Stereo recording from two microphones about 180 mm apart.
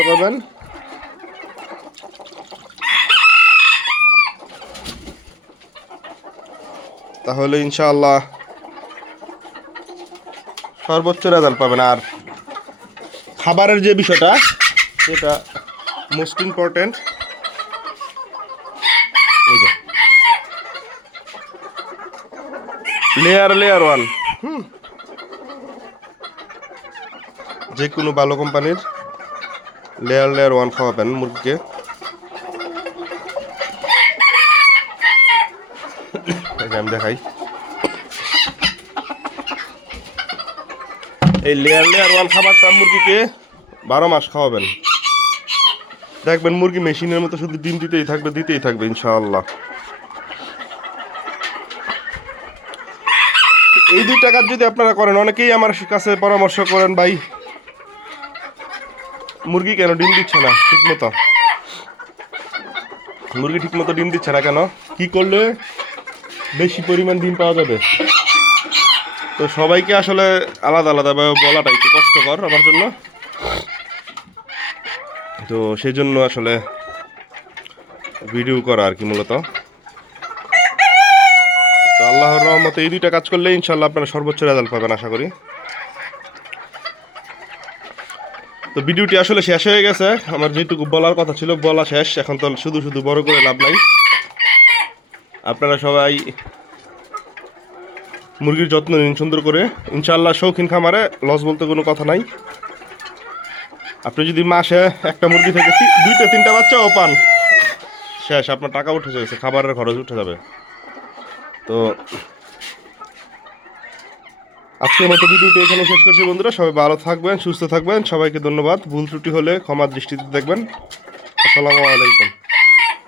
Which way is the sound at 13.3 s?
40° right (ahead or behind).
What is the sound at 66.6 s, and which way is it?
Speech, 35° right (ahead or behind).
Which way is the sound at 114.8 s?
5° right (ahead or behind).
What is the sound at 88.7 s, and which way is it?
Speech, 5° right (ahead or behind).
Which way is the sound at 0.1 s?
25° right (ahead or behind).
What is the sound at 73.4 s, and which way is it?
Fowl, 25° right (ahead or behind).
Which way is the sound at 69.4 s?
10° right (ahead or behind).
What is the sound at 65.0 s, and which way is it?
Speech, 45° right (ahead or behind).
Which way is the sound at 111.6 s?
10° right (ahead or behind).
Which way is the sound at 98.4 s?
10° left (ahead or behind).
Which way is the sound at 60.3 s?
15° right (ahead or behind).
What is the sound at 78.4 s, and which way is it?
Speech, 10° right (ahead or behind).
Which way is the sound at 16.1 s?
25° right (ahead or behind).